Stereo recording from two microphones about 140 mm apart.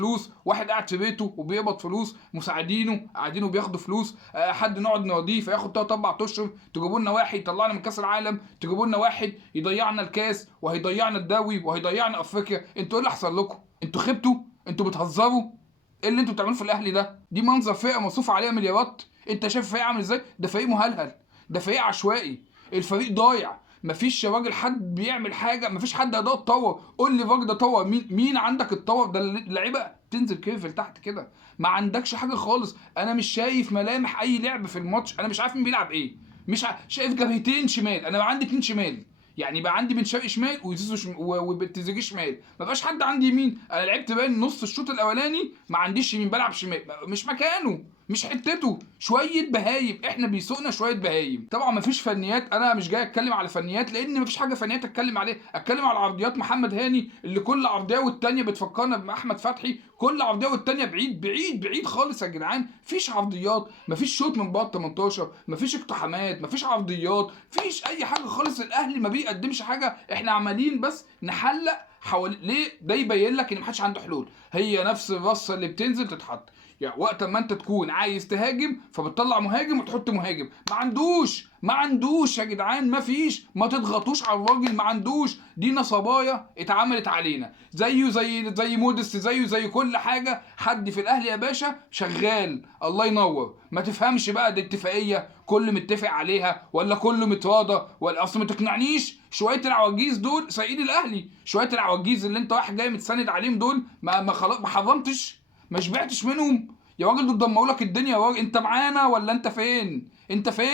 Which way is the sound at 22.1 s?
25° left (ahead or behind).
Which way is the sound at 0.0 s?
20° left (ahead or behind).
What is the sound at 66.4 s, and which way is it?
Speech, 25° left (ahead or behind).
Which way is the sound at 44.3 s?
25° left (ahead or behind).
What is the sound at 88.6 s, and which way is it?
Speech, 25° left (ahead or behind).